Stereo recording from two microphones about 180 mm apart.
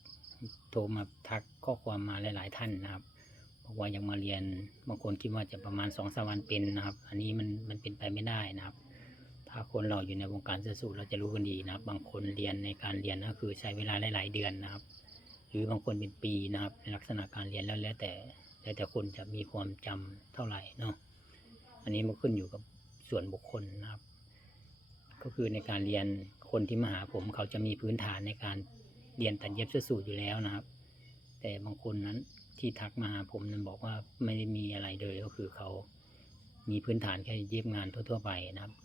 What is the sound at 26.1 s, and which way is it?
Speech, 10° left (ahead or behind).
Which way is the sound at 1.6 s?
15° left (ahead or behind).